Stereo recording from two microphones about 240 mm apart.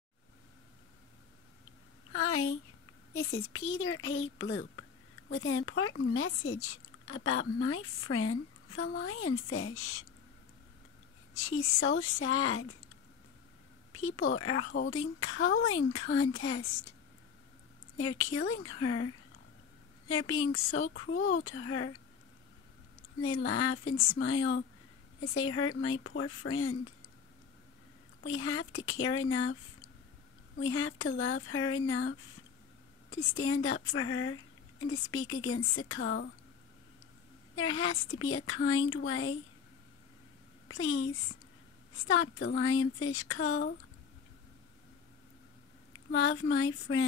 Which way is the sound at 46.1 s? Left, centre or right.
Left.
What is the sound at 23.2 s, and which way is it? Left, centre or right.
Speech, left.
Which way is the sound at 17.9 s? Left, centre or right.
Left.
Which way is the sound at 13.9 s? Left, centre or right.
Left.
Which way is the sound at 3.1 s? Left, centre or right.
Left.